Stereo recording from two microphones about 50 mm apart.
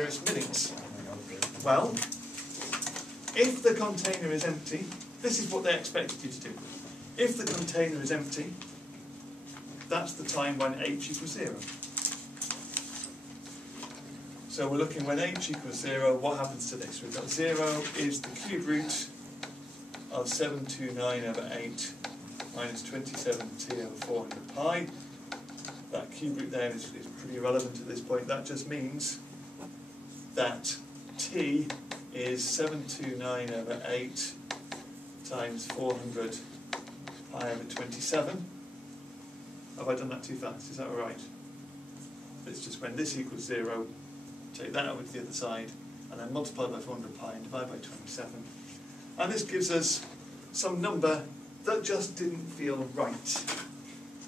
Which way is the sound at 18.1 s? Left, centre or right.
Centre.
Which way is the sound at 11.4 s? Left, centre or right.
Left.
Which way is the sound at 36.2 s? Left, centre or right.
Centre.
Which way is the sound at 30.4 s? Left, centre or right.
Centre.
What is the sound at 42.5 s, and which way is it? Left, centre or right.
A man's voice, centre.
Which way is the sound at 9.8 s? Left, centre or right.
Centre.